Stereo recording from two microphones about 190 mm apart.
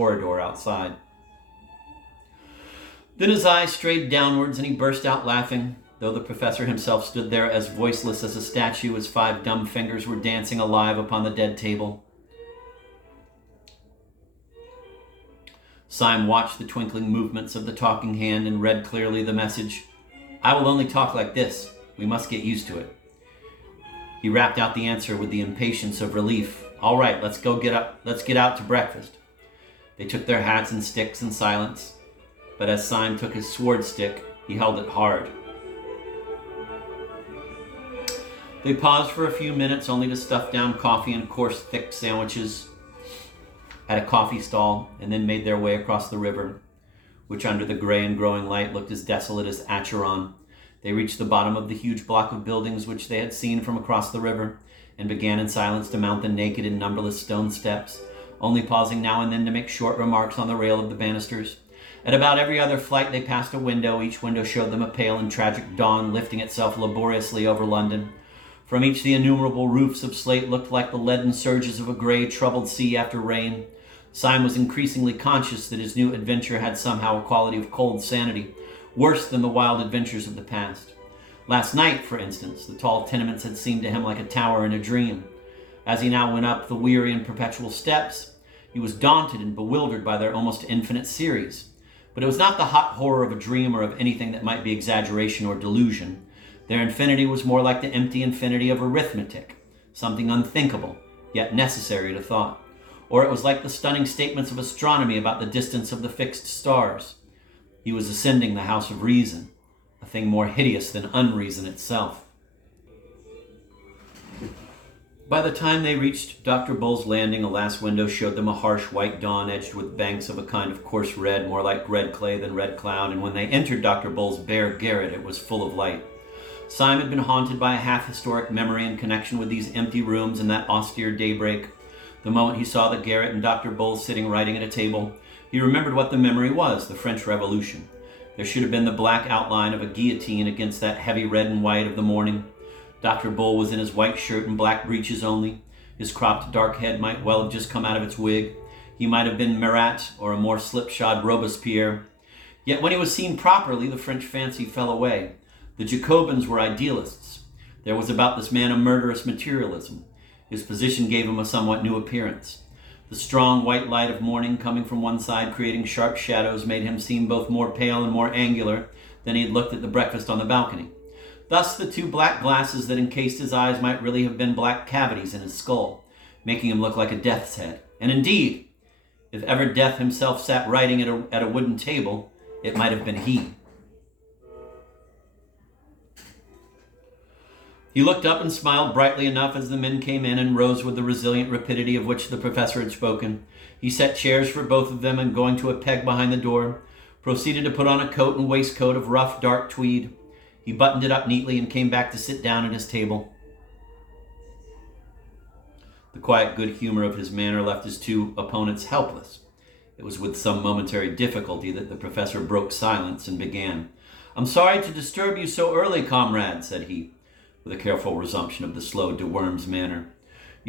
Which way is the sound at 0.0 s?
50° right (ahead or behind).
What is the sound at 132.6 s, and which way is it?
Speech, 45° right (ahead or behind).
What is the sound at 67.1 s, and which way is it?
Speech, 45° right (ahead or behind).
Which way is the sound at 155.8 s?
45° right (ahead or behind).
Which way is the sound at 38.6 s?
50° right (ahead or behind).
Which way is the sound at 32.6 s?
50° right (ahead or behind).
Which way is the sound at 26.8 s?
50° right (ahead or behind).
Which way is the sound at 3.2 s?
50° right (ahead or behind).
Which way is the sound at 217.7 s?
45° right (ahead or behind).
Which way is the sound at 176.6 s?
45° right (ahead or behind).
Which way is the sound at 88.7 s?
45° right (ahead or behind).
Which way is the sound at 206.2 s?
50° right (ahead or behind).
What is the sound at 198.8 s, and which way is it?
Speech, 45° right (ahead or behind).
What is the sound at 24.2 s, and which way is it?
Speech, 50° right (ahead or behind).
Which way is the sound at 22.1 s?
50° right (ahead or behind).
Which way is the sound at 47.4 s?
50° right (ahead or behind).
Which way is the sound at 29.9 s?
50° right (ahead or behind).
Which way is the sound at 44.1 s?
50° right (ahead or behind).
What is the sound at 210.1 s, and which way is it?
Speech, 50° right (ahead or behind).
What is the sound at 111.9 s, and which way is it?
Speech, 45° right (ahead or behind).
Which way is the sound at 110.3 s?
45° right (ahead or behind).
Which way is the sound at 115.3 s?
50° right (ahead or behind).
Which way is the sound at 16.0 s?
50° right (ahead or behind).